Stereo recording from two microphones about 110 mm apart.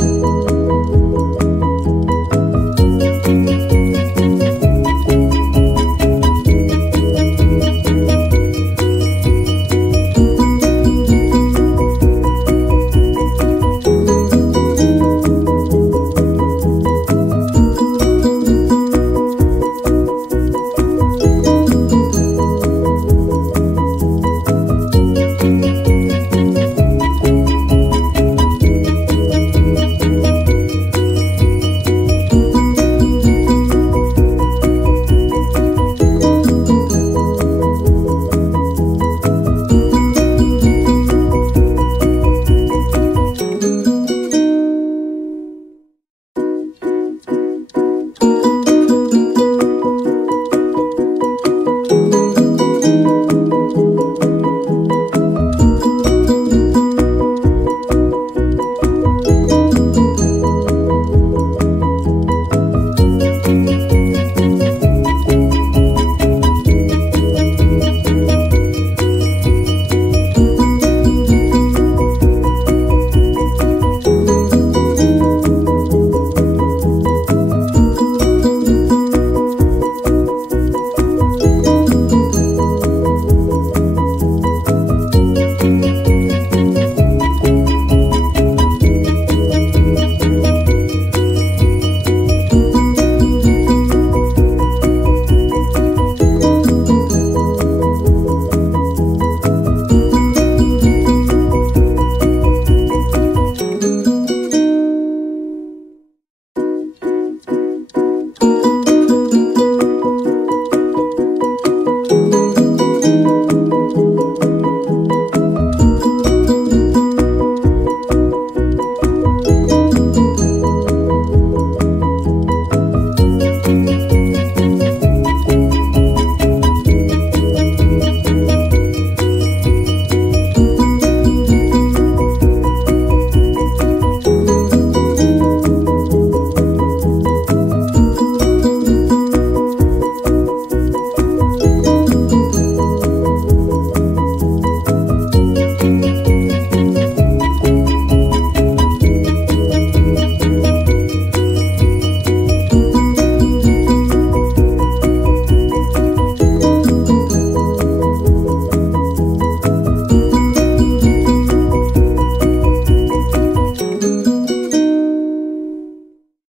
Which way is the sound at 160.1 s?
5° left (ahead or behind).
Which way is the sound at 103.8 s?
5° left (ahead or behind).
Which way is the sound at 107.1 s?
15° right (ahead or behind).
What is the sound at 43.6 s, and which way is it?
Music, 5° left (ahead or behind).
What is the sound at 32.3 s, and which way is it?
Music, 5° left (ahead or behind).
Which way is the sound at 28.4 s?
Centre (ahead or behind).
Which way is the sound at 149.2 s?
Centre (ahead or behind).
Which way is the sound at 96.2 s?
Centre (ahead or behind).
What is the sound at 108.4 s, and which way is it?
Music, 5° left (ahead or behind).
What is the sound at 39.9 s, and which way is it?
Music, 5° left (ahead or behind).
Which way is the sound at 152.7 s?
5° left (ahead or behind).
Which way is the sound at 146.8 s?
5° right (ahead or behind).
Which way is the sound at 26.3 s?
Centre (ahead or behind).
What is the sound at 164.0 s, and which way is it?
Music, 5° left (ahead or behind).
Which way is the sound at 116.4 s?
Centre (ahead or behind).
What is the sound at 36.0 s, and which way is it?
Music, centre (ahead or behind).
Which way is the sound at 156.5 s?
Centre (ahead or behind).